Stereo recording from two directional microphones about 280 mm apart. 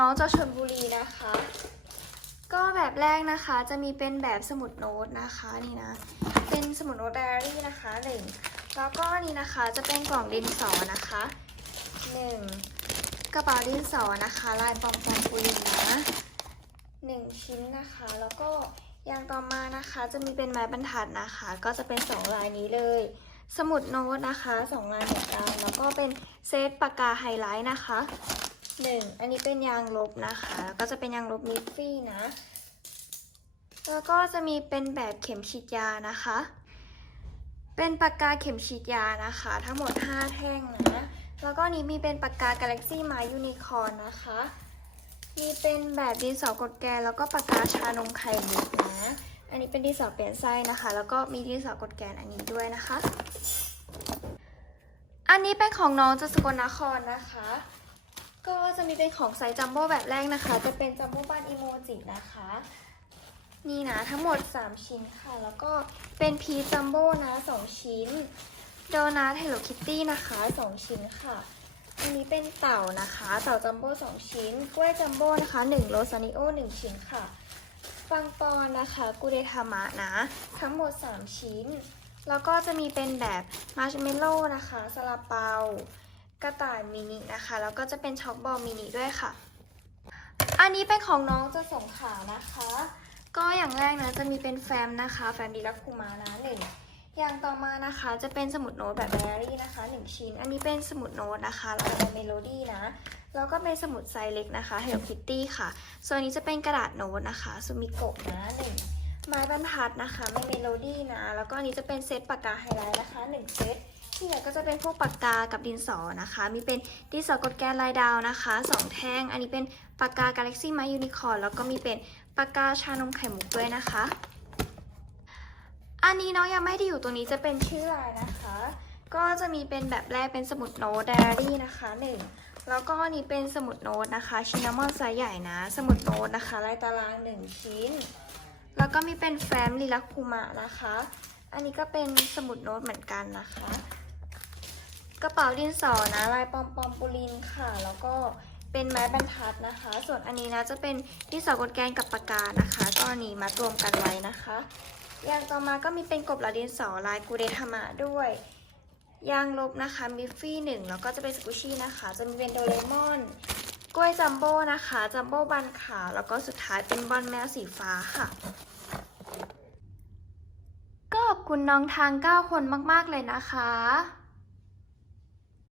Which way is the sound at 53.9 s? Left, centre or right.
Centre.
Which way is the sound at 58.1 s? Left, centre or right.
Centre.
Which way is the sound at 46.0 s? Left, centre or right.
Centre.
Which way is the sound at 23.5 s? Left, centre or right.
Centre.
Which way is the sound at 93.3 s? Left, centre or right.
Centre.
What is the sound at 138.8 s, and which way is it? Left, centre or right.
A woman's voice, centre.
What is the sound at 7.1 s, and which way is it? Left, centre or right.
A woman's voice, centre.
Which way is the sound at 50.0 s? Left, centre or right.
Centre.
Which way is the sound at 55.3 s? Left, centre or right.
Centre.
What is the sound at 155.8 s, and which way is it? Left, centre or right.
A woman's voice, centre.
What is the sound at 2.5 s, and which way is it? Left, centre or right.
A woman's voice, centre.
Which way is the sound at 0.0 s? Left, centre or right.
Centre.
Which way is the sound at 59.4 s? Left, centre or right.
Centre.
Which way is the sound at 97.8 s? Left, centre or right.
Centre.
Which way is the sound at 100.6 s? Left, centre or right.
Centre.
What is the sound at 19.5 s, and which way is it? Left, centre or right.
A woman's voice, centre.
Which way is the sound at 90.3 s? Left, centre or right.
Centre.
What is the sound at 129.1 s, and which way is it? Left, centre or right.
A woman's voice, centre.